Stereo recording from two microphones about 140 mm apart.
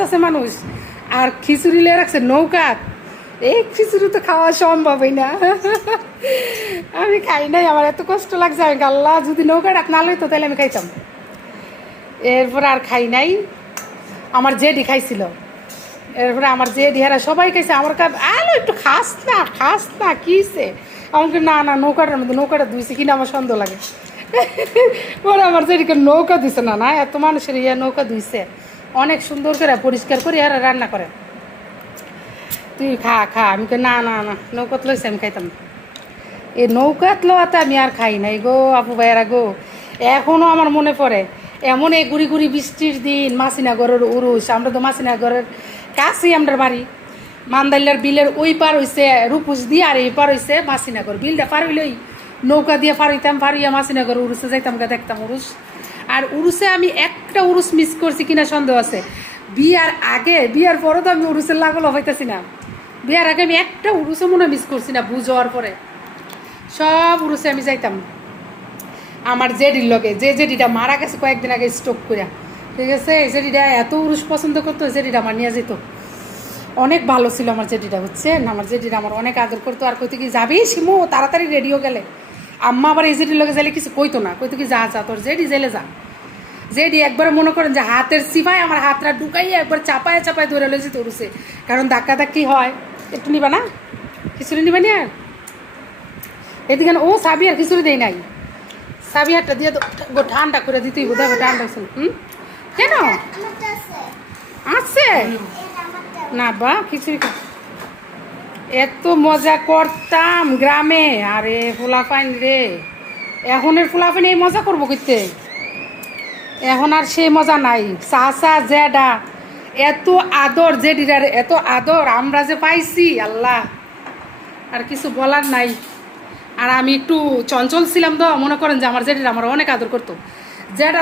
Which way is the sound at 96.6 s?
15° left (ahead or behind).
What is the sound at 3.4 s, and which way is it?
A woman's voice, 20° left (ahead or behind).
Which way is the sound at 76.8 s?
15° right (ahead or behind).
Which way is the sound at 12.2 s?
Centre (ahead or behind).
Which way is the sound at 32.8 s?
5° right (ahead or behind).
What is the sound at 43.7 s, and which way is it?
A woman's voice, 10° left (ahead or behind).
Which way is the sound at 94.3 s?
Centre (ahead or behind).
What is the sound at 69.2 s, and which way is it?
A woman's voice, 5° right (ahead or behind).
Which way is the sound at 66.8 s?
5° right (ahead or behind).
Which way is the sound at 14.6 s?
10° left (ahead or behind).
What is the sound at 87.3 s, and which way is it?
A woman's voice, 15° right (ahead or behind).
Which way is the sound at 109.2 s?
10° left (ahead or behind).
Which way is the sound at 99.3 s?
20° left (ahead or behind).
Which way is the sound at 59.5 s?
20° left (ahead or behind).